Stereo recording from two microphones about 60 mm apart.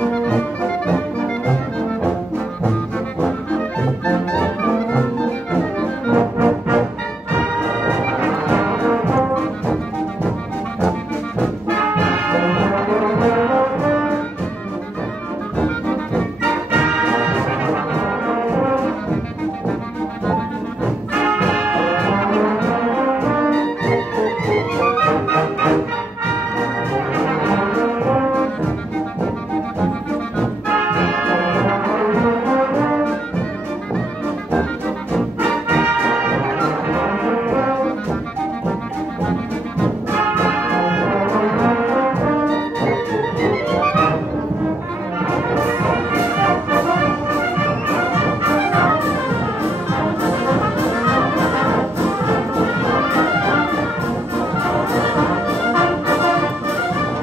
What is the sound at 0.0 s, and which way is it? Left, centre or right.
Music, centre.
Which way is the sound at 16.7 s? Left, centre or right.
Right.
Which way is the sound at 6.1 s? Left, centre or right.
Right.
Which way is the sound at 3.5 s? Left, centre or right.
Centre.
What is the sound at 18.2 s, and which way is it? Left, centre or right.
Brass instrument, centre.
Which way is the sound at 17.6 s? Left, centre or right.
Right.